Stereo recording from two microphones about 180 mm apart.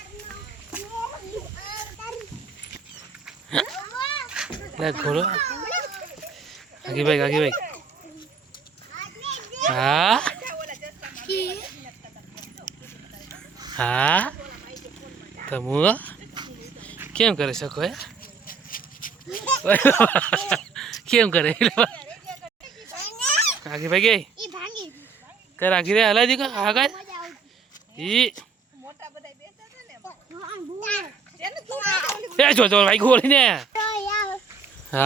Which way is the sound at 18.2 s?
50° left (ahead or behind).